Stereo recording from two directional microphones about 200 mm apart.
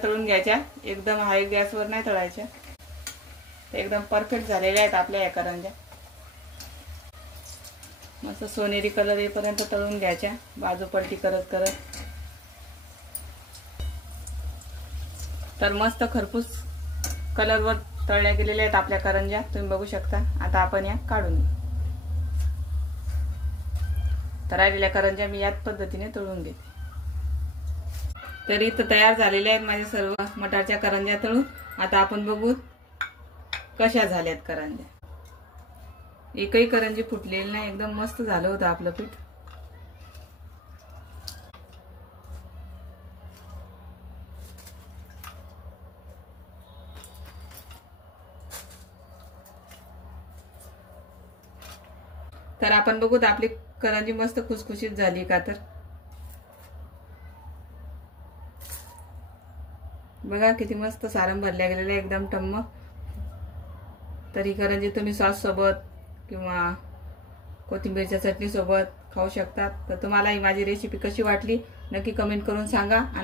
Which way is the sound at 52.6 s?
45° right (ahead or behind).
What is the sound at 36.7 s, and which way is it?
Speech, 50° right (ahead or behind).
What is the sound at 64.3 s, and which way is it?
Speech, 50° right (ahead or behind).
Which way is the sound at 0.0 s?
30° right (ahead or behind).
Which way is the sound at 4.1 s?
30° right (ahead or behind).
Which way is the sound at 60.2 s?
45° right (ahead or behind).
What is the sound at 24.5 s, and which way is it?
A woman's voice, 20° right (ahead or behind).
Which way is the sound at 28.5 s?
35° right (ahead or behind).